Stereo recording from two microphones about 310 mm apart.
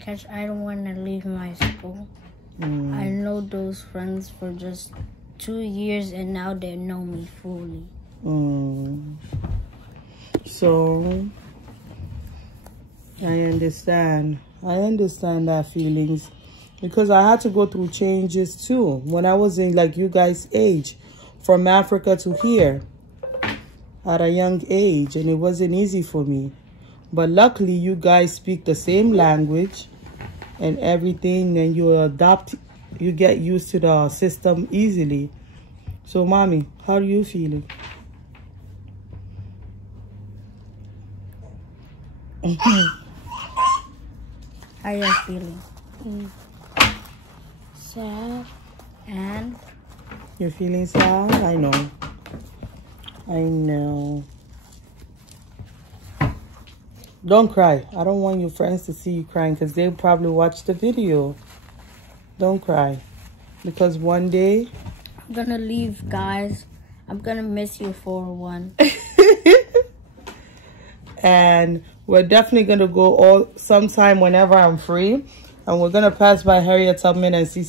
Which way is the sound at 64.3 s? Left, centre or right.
Right.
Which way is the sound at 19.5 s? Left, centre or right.
Centre.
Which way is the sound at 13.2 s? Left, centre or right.
Right.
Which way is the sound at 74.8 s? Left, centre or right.
Centre.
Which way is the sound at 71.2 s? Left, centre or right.
Right.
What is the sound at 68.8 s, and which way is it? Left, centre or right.
Speech, right.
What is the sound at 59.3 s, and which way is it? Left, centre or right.
Speech, right.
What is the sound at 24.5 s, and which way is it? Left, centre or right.
Speech, right.